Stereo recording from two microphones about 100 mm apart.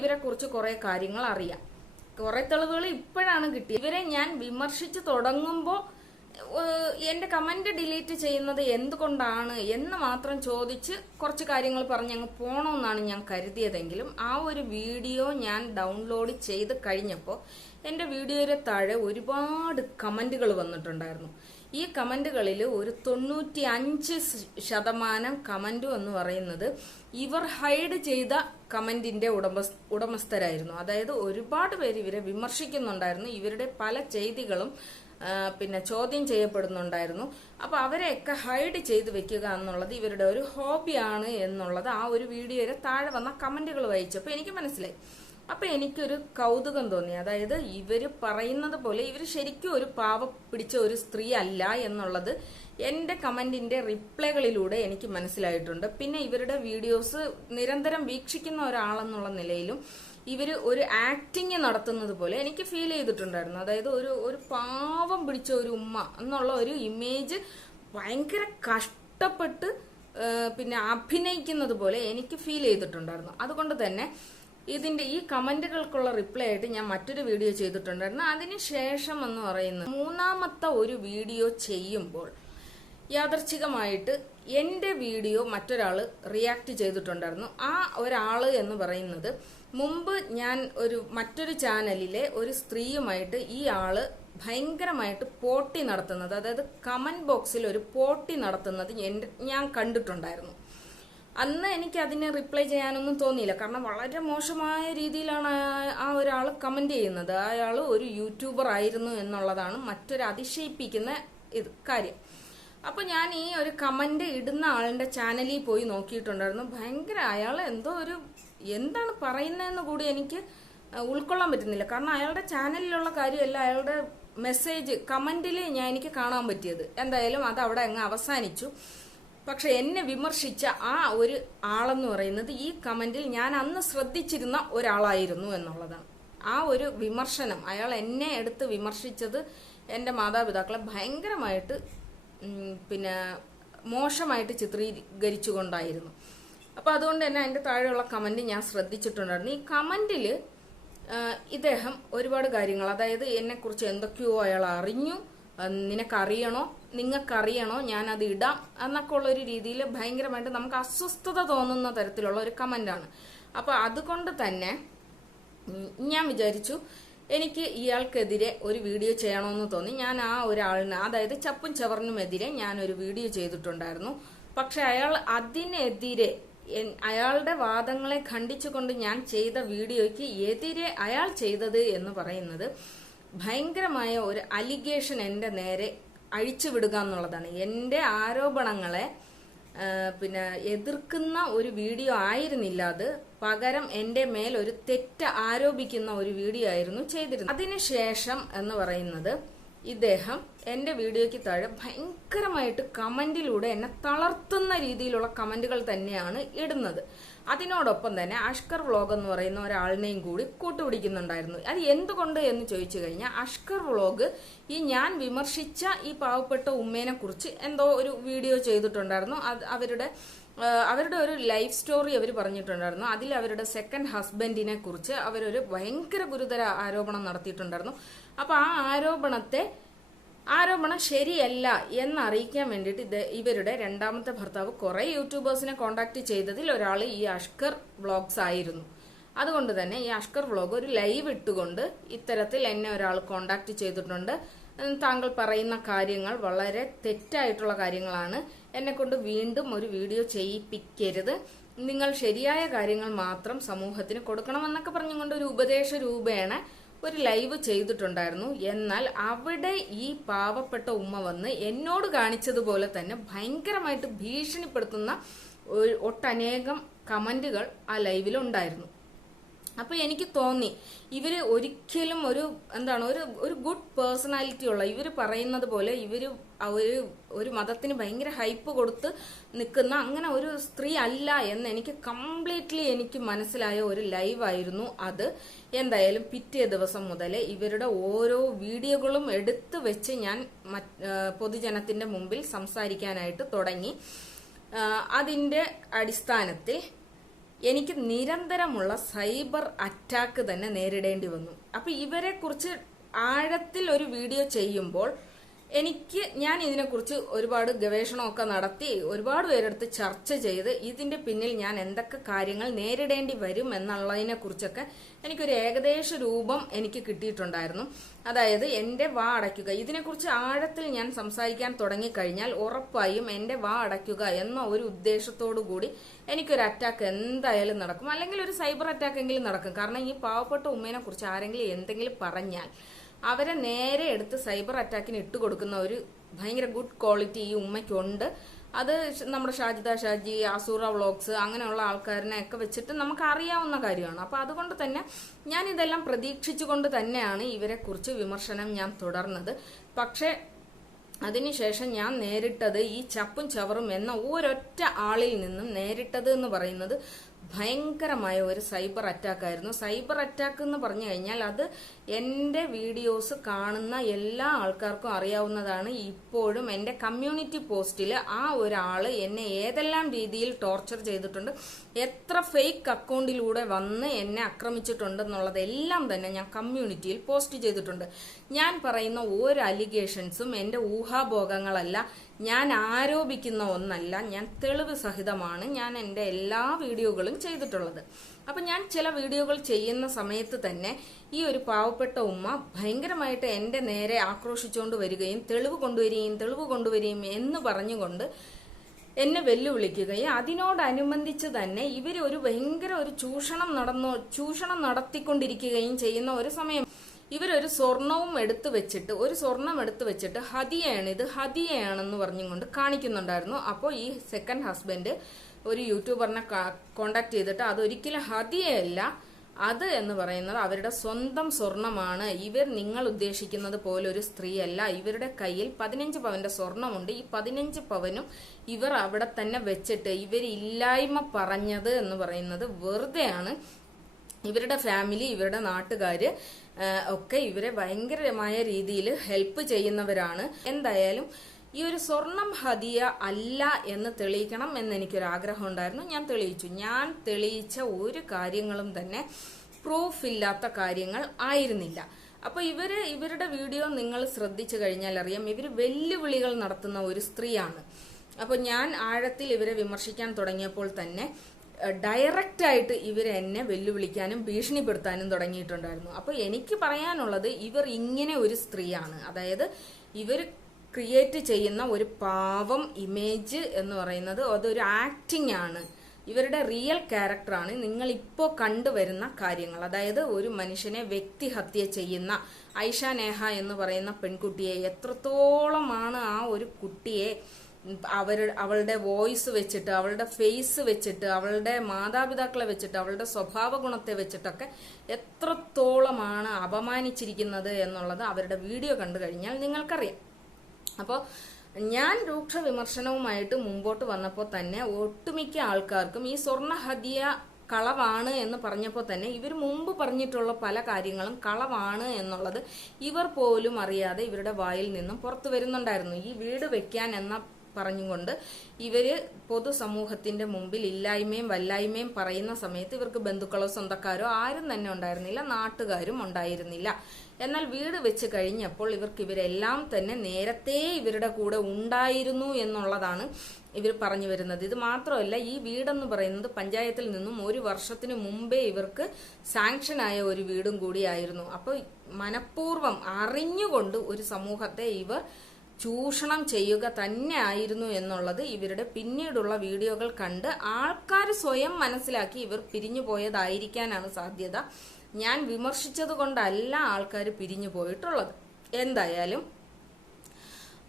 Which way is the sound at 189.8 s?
5° left (ahead or behind).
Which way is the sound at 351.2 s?
5° left (ahead or behind).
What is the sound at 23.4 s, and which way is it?
A woman's voice, 5° left (ahead or behind).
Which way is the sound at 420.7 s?
Centre (ahead or behind).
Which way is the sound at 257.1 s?
5° left (ahead or behind).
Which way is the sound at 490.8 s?
Centre (ahead or behind).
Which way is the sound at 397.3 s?
Centre (ahead or behind).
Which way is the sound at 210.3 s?
10° left (ahead or behind).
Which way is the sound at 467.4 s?
Centre (ahead or behind).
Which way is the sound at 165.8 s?
Centre (ahead or behind).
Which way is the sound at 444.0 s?
Centre (ahead or behind).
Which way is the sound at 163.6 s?
5° left (ahead or behind).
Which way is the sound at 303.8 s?
5° left (ahead or behind).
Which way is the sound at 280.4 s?
5° left (ahead or behind).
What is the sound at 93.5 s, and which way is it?
A woman's voice, 5° left (ahead or behind).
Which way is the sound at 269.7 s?
5° left (ahead or behind).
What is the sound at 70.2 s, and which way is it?
A woman's voice, 5° left (ahead or behind).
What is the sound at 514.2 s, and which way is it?
A woman's voice, 5° left (ahead or behind).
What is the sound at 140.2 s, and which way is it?
A woman's voice, 5° left (ahead or behind).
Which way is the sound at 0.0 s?
10° left (ahead or behind).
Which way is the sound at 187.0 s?
5° left (ahead or behind).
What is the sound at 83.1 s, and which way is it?
A woman's voice, 5° left (ahead or behind).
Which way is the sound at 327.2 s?
5° left (ahead or behind).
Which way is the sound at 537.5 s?
Centre (ahead or behind).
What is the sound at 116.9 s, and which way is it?
A woman's voice, 5° left (ahead or behind).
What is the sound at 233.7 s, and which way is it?
A woman's voice, centre (ahead or behind).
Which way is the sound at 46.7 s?
10° left (ahead or behind).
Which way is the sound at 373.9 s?
Centre (ahead or behind).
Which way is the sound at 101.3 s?
5° left (ahead or behind).